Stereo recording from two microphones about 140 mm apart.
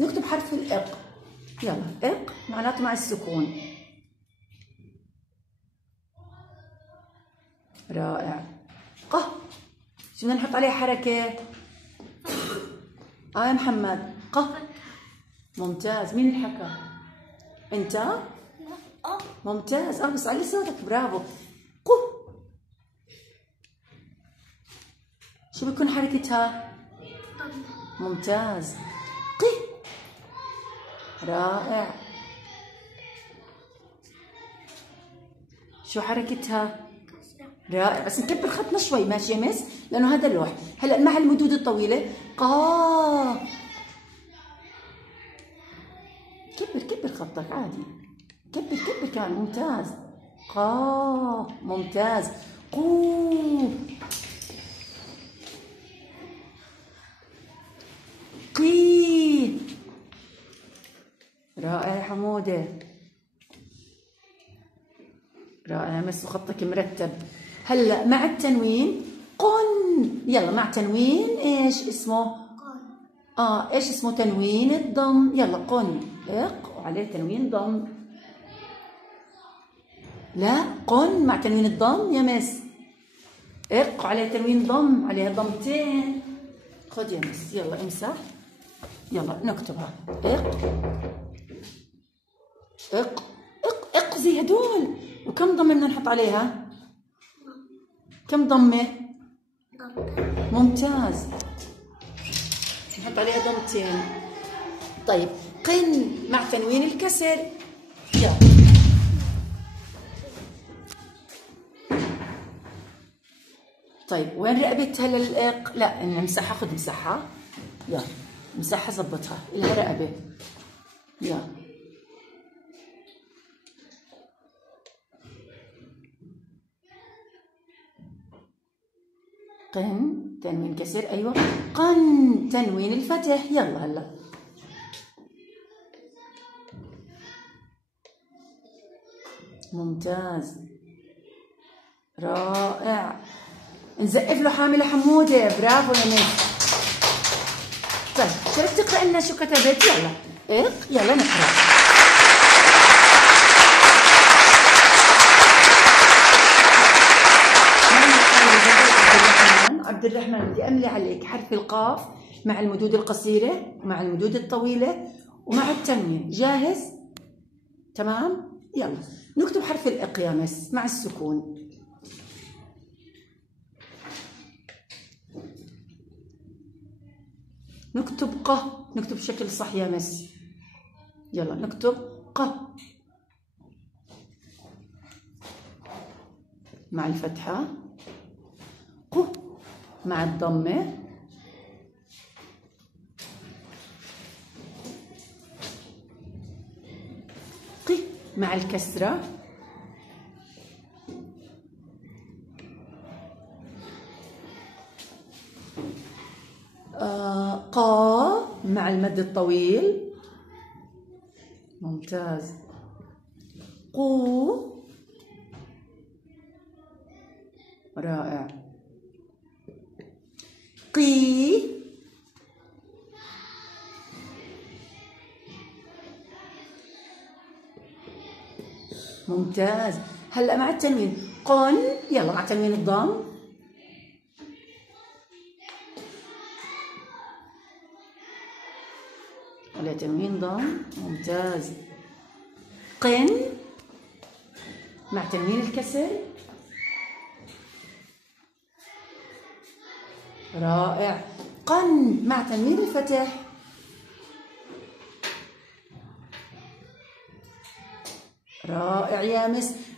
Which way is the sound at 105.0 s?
30° left (ahead or behind).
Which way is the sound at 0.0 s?
25° left (ahead or behind).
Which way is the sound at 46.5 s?
30° left (ahead or behind).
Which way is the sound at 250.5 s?
35° left (ahead or behind).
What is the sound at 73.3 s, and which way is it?
A woman's voice, 25° left (ahead or behind).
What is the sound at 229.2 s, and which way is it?
A woman's voice, 15° left (ahead or behind).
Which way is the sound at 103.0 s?
55° left (ahead or behind).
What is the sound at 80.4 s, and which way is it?
A woman's voice, 25° left (ahead or behind).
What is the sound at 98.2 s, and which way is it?
Speech, 25° left (ahead or behind).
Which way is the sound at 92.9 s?
30° left (ahead or behind).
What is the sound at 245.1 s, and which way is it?
Speech, 20° left (ahead or behind).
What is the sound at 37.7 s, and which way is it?
A woman's voice, 20° left (ahead or behind).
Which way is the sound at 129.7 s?
25° left (ahead or behind).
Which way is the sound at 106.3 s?
35° left (ahead or behind).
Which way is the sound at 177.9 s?
15° left (ahead or behind).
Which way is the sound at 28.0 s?
30° left (ahead or behind).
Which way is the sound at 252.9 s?
25° left (ahead or behind).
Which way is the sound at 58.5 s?
15° left (ahead or behind).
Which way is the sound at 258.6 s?
25° left (ahead or behind).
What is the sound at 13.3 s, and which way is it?
A woman's voice, 25° left (ahead or behind).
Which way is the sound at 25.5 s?
25° left (ahead or behind).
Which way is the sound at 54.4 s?
60° left (ahead or behind).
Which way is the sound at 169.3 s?
25° left (ahead or behind).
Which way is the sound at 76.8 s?
15° left (ahead or behind).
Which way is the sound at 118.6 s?
25° left (ahead or behind).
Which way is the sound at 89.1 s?
20° left (ahead or behind).